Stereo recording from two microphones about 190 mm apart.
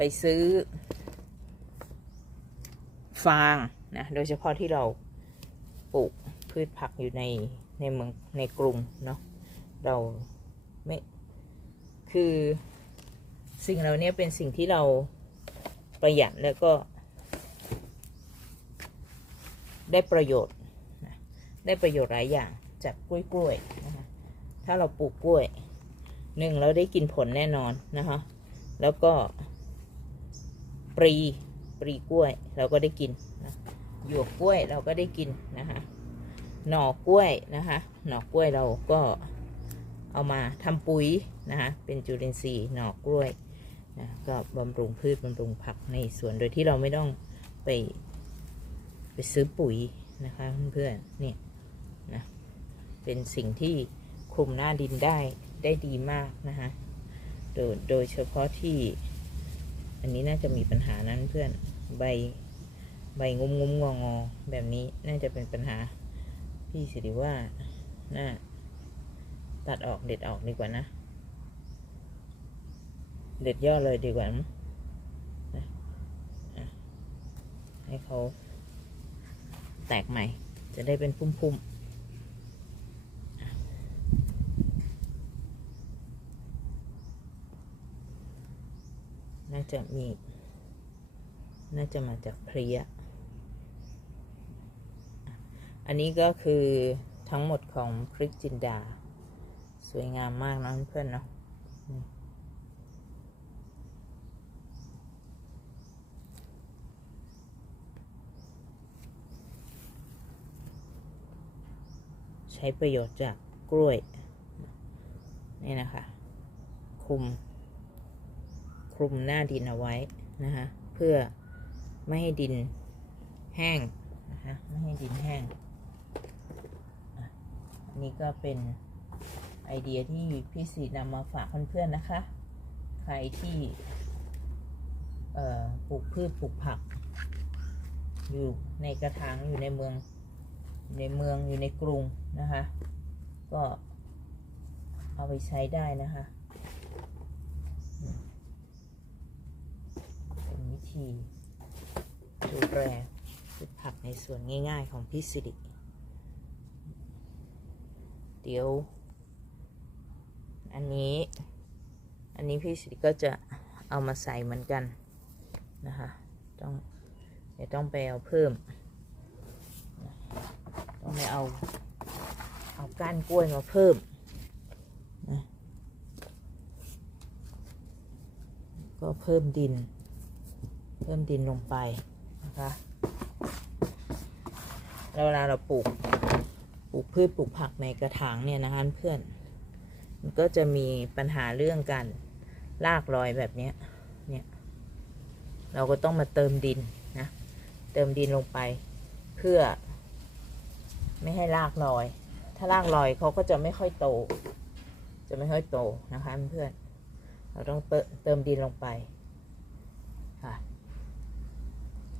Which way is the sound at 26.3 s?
35° left (ahead or behind).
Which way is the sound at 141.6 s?
45° left (ahead or behind).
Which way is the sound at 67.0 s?
40° left (ahead or behind).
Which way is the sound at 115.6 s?
40° left (ahead or behind).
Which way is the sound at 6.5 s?
5° left (ahead or behind).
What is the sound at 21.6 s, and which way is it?
Speech, 45° left (ahead or behind).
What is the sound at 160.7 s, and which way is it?
Speech, centre (ahead or behind).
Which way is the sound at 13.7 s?
55° left (ahead or behind).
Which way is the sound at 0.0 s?
15° right (ahead or behind).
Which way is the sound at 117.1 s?
40° left (ahead or behind).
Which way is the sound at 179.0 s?
25° right (ahead or behind).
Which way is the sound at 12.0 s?
40° left (ahead or behind).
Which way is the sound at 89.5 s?
35° left (ahead or behind).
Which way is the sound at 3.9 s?
Centre (ahead or behind).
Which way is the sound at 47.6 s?
45° left (ahead or behind).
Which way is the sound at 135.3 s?
45° left (ahead or behind).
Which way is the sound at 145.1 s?
40° left (ahead or behind).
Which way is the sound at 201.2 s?
15° left (ahead or behind).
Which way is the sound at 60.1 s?
40° left (ahead or behind).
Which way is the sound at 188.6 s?
25° right (ahead or behind).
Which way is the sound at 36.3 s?
40° left (ahead or behind).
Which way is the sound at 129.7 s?
45° left (ahead or behind).